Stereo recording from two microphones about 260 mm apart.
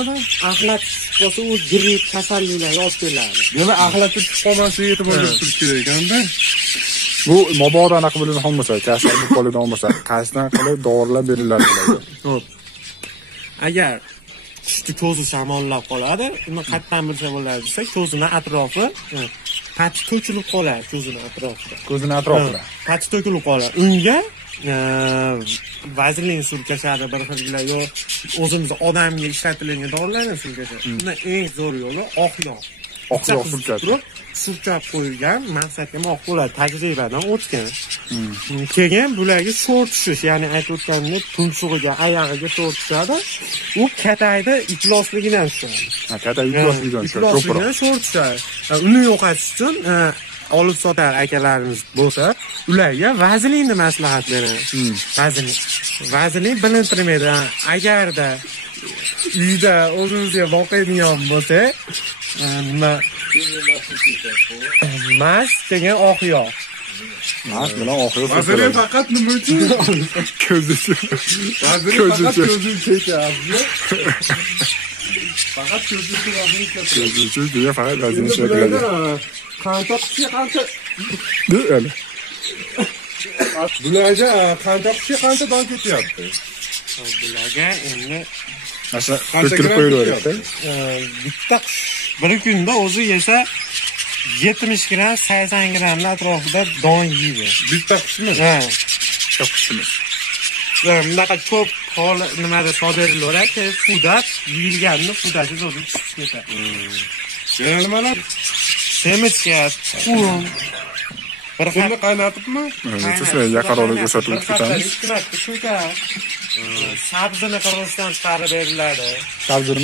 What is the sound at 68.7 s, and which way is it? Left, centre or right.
Speech, right.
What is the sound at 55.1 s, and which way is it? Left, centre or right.
Rub, right.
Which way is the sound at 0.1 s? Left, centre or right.
Right.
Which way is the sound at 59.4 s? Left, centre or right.
Right.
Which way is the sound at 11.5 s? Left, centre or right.
Right.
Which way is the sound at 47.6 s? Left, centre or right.
Right.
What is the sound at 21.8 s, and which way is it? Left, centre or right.
Speech, centre.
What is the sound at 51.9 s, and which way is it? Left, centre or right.
Speech, right.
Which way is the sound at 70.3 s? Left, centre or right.
Centre.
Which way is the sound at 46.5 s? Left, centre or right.
Right.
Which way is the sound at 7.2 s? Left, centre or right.
Centre.